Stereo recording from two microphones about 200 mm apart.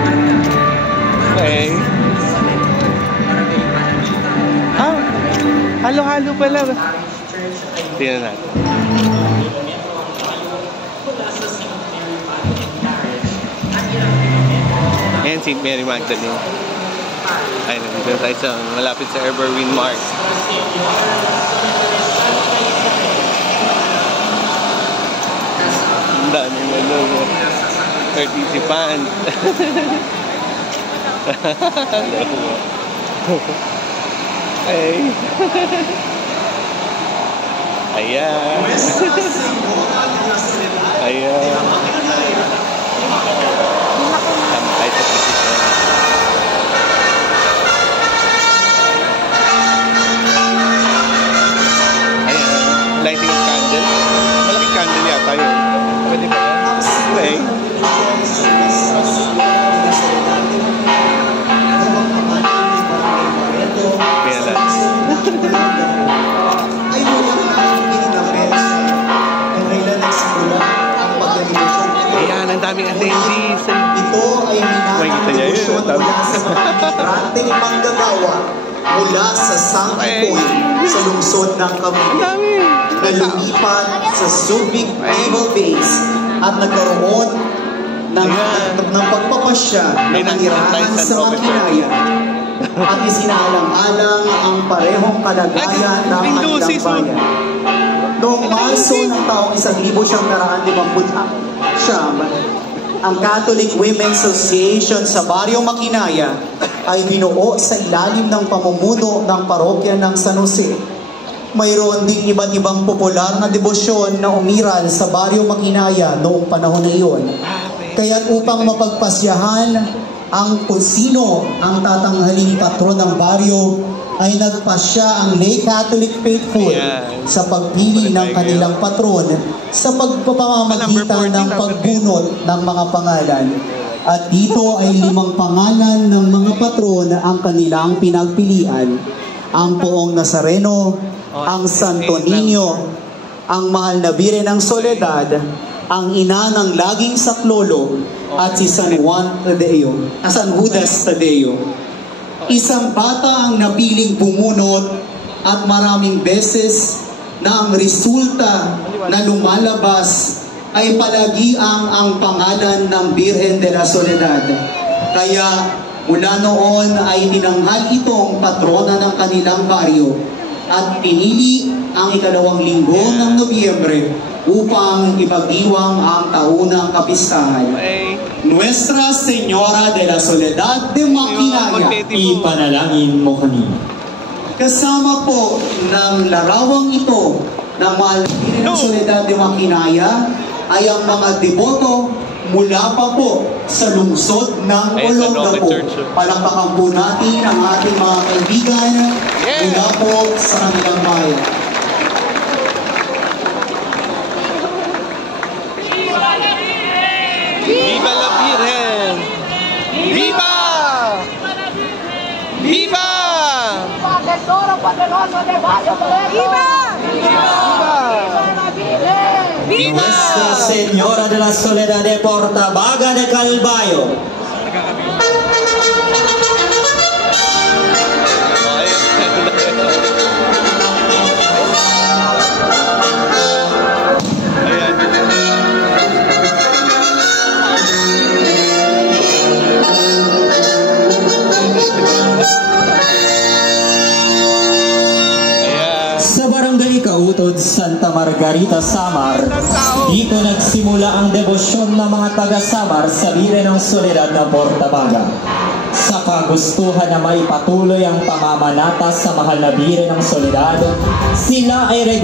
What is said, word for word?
Okay. Ah, halo-halo pala. Tingnan natin. Ayan, Saint Mary Magdalene. Ayun, dito tayo sa malapit sa Everwin Mart. Ang daming ano, participant. Hey. Ayan. Ayan. Sampai sa position. Ayan. Lighting of candle. Malaking candle yata yun. Pwede ba yan? Okay. Ayan, ang daming attendees. Ito ay minanalusyon mula sa mga migranteng manggagawa mula sa Sangkipoy sa lungsod ng Cavite na lumipat sa Subic Naval Base at nagkaroon ng, ng pagpapasya na nangirahan sa Makinaya at isinalang-alang ang parehong kalagayan ng kanilang bayan. Noong Marso ng taong isang libo siyang naraan limampu't siyam, ang Catholic Women's Association sa Barrio Makinaya ay binuo sa ilalim ng pamumuno ng parokya ng San Jose. Mayroon ding iba't ibang popular na debosyon na umiral sa Barrio Makinaya noong panahon na iyon. Kaya't upang mapagpasyahan ang kung sino ang tatanghaling patron ng baryo, ay nagpasya ang lay Catholic faithful sa pagpili ng kanilang patron sa pagpapamamagitan ng pagbunot ng mga pangalan. At dito ay limang pangalan ng mga patron ang kanilang pinagpilian. Ang Poong Nazareno, ang Santo Niño, ang Mahal na Birhen ng Soledad, ang Ina ng Laging Saklolo, at si San Juan Tadeo, San Judas Tadeo. Isang bata ang napiling bumunot at maraming beses na ang resulta na lumalabas ay palagiang ang pangalan ng Birhen de la Soledad. Kaya mula noon ay tinanghal itong patrona ng kanilang baryo at pinili ang ikalawang linggo ng Nobyembre upang ipagdiwang ang taunang kapistahan. Nuestra Señora de la Soledad de Makinaya, ipanalangin mo kami. Kasama po ng larawang ito ng Mahal na Birhen ng Soledad de Makinaya ay ang mga deboto mula pa po sa lungsod ng Olongapo. Palakpakan po natin ang ating mga kaibigan mula po sa kanilang bayan. Viva la Virgen! Viva! Viva! Tesoro poderoso de Barrio Toledo! Viva! Viva! Viva! Nuestra Señora de la Soledad de Portabaga de Calvayo. Kautod Santa Margarita, Samar, dito nagsimula ang debosyon ng mga taga-Samar sa Birhen ng Soledad na Portabaga. Sa kagustuhan na maipatuloy ang pamamanata sa Mahal na Birhen ng Soledad, sila ay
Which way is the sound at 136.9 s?
10° left (ahead or behind).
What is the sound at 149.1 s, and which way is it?
A man's voice, 40° left (ahead or behind).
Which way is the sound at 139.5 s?
20° right (ahead or behind).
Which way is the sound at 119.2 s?
15° left (ahead or behind).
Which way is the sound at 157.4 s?
55° left (ahead or behind).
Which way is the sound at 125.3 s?
20° right (ahead or behind).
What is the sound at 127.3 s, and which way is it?
A man's voice, 20° left (ahead or behind).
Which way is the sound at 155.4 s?
55° left (ahead or behind).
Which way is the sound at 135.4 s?
40° left (ahead or behind).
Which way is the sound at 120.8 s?
50° right (ahead or behind).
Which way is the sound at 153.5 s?
50° left (ahead or behind).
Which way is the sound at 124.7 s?
55° right (ahead or behind).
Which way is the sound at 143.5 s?
5° right (ahead or behind).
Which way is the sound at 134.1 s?
25° left (ahead or behind).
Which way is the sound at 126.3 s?
Centre (ahead or behind).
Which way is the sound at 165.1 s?
55° left (ahead or behind).